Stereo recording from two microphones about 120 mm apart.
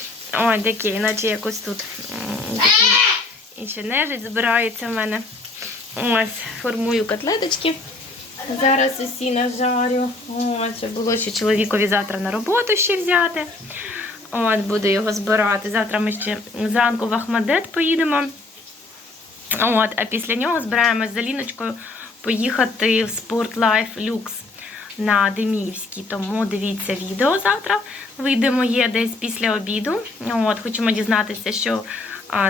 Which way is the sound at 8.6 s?
70° left (ahead or behind).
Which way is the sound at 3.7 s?
15° right (ahead or behind).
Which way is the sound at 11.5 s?
15° right (ahead or behind).